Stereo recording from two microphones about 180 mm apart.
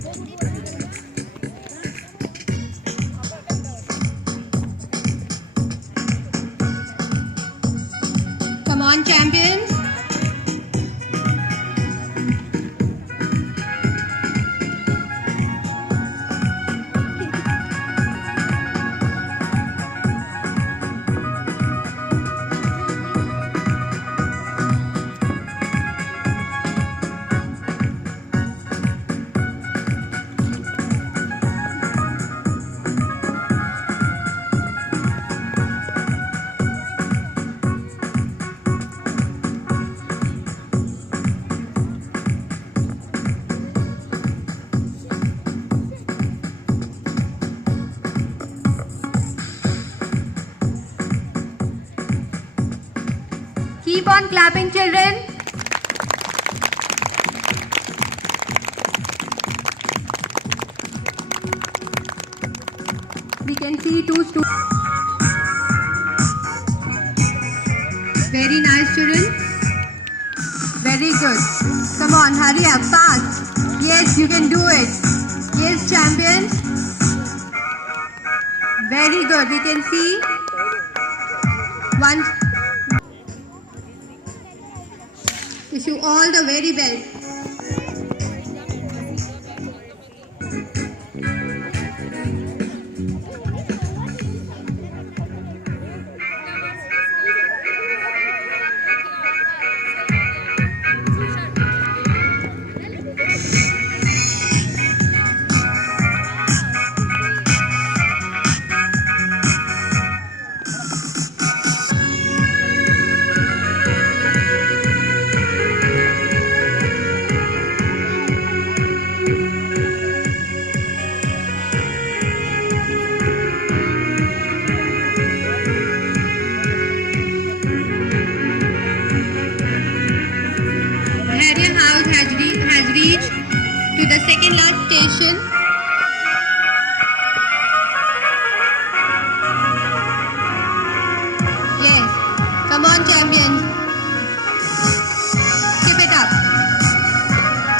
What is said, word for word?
Come on, champions. Keep on clapping, children. We can see two students. Very nice, children. Very good. Come on, hurry up, fast. Yes, you can do it. Yes, champions. Very good. We can see one. Wish you all the very best. House has, re has reached to the second last station. Yes, come on, champions. Keep it up.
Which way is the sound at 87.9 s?
45° right (ahead or behind).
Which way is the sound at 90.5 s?
65° right (ahead or behind).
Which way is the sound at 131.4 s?
60° right (ahead or behind).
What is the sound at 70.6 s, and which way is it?
Speech, 10° left (ahead or behind).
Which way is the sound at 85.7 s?
45° right (ahead or behind).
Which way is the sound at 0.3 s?
60° right (ahead or behind).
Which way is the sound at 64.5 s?
10° right (ahead or behind).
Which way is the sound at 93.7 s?
65° right (ahead or behind).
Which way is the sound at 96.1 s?
65° right (ahead or behind).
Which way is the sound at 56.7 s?
30° right (ahead or behind).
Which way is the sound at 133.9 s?
45° right (ahead or behind).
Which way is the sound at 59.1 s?
35° right (ahead or behind).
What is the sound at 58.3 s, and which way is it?
Crunch, 35° right (ahead or behind).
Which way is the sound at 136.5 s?
10° left (ahead or behind).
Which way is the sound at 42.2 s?
10° left (ahead or behind).